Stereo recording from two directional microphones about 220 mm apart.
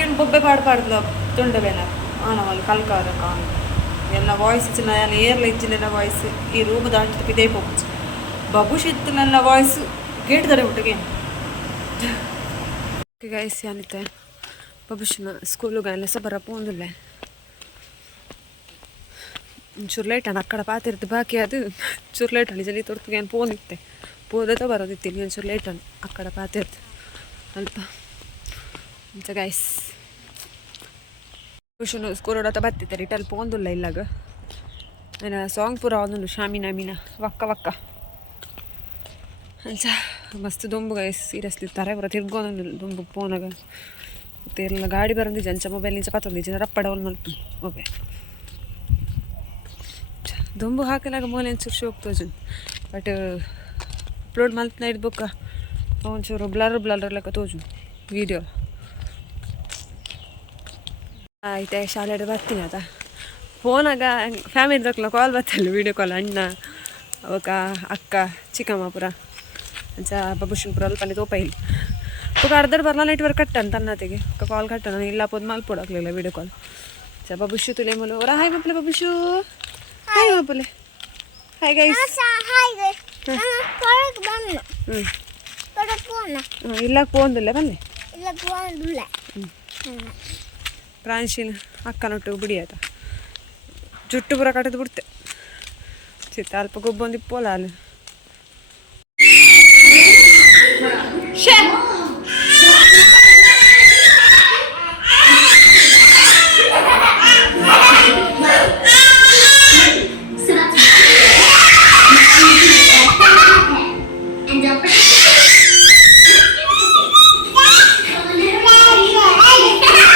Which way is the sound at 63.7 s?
Centre (ahead or behind).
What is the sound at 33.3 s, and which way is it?
Speech, 20° left (ahead or behind).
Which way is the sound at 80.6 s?
5° right (ahead or behind).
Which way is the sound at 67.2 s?
Centre (ahead or behind).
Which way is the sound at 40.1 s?
Centre (ahead or behind).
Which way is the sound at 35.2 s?
Centre (ahead or behind).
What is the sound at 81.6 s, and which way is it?
Speech, 20° left (ahead or behind).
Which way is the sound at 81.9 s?
5° right (ahead or behind).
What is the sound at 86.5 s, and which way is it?
Speech, 10° left (ahead or behind).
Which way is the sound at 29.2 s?
Centre (ahead or behind).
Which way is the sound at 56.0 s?
5° right (ahead or behind).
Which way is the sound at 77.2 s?
15° left (ahead or behind).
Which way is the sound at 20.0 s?
5° right (ahead or behind).